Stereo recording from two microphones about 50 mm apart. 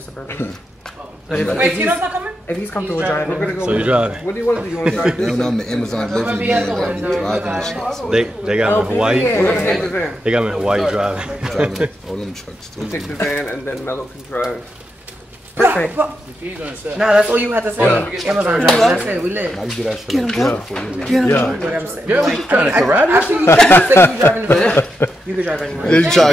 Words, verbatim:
Suburban. But if, Wait, Tito's not coming? If he's comfortable he's driving. driving. Go so you're driving. What do you want to do? You want to drive? They don't know I'm the Amazon delivery man. I'll be driving. They, they got oh, me in Hawaii. Yeah. The they got me in Hawaii driving. Driving all them trucks too. We'll take the van and then Mello can drive. Perfect. No, that's all you had to say. Yeah. Amazon driver. That's it. We lit. Now you do that shit. Get him, go. Get him. Yeah. What I'm saying. Yeah, we just trying to karate. Actually, you can drive anywhere. You can drive anywhere.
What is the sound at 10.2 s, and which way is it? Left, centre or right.
Speech, centre.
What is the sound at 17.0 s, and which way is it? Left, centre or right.
Speech, centre.